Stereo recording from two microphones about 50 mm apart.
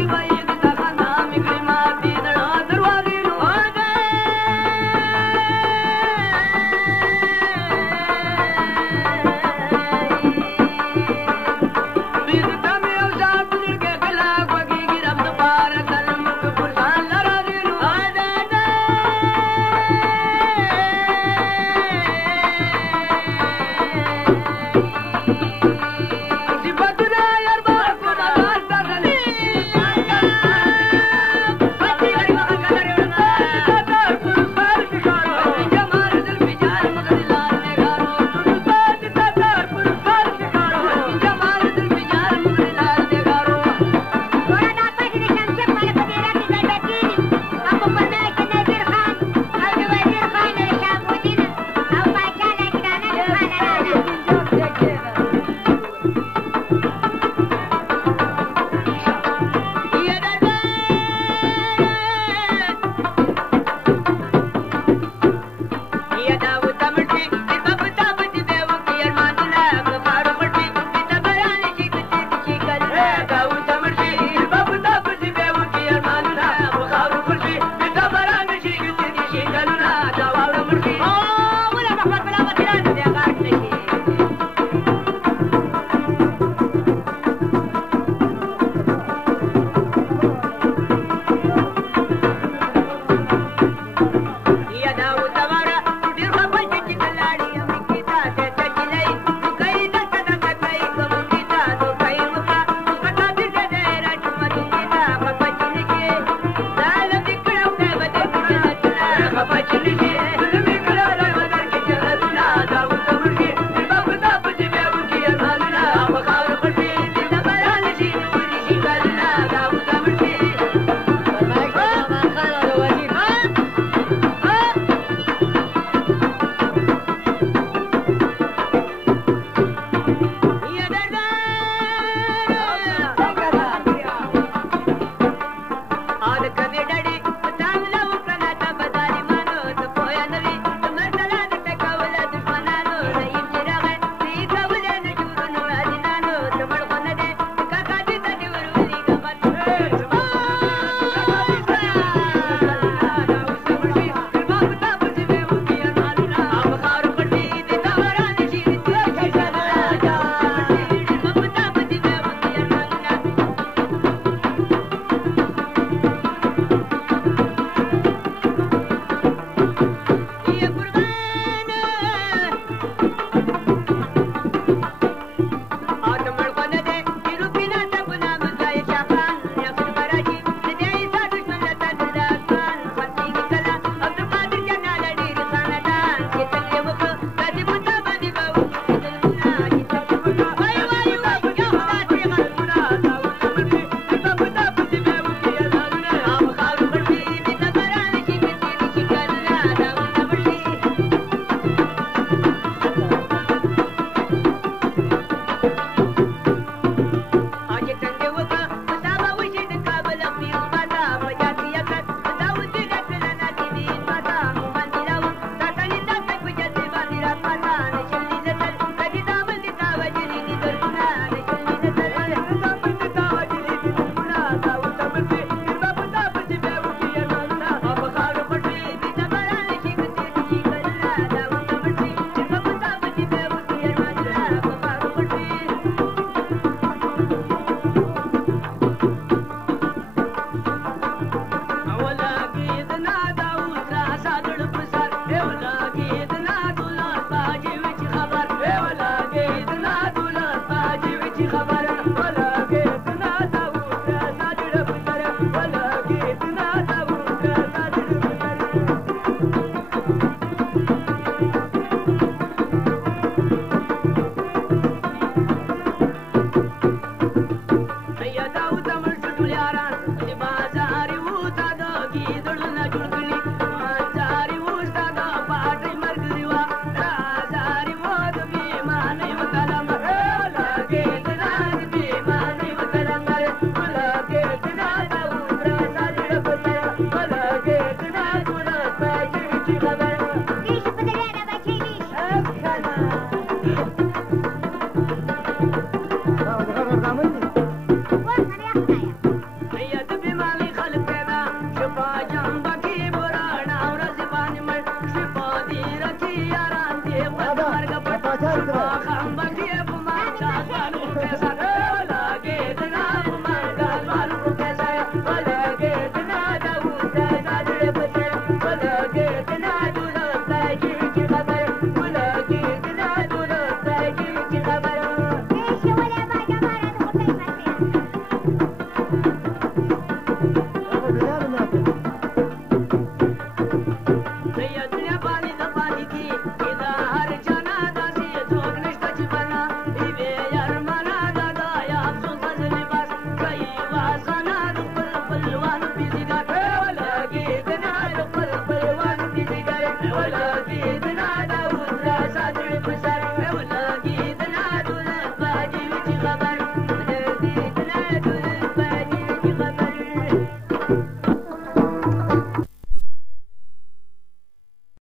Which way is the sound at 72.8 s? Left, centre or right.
Right.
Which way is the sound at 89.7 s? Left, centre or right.
Right.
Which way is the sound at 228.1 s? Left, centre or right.
Right.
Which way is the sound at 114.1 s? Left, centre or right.
Right.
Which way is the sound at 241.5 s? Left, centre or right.
Centre.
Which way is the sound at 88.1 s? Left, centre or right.
Right.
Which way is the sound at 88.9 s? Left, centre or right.
Right.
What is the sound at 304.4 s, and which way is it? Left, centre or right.
Music, right.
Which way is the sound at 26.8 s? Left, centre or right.
Right.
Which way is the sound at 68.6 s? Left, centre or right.
Centre.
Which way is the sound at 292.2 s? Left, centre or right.
Right.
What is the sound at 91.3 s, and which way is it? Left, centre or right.
Music, right.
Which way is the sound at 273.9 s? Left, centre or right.
Right.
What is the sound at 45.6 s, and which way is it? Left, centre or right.
Music, right.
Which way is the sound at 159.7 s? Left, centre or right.
Right.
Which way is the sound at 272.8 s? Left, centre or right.
Right.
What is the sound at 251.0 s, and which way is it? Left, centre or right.
Music, right.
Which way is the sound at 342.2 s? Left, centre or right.
Right.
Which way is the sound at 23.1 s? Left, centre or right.
Right.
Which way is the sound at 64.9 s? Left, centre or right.
Right.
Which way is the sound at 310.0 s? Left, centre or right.
Right.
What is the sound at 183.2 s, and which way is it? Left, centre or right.
Music, right.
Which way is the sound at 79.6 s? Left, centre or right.
Right.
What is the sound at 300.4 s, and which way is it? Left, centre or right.
Music, right.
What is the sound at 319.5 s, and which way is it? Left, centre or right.
Music, right.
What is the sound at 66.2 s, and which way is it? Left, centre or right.
Music, right.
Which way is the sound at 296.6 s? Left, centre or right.
Right.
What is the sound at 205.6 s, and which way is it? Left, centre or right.
Music, right.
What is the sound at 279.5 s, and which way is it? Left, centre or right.
Music, right.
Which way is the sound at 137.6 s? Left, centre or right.
Right.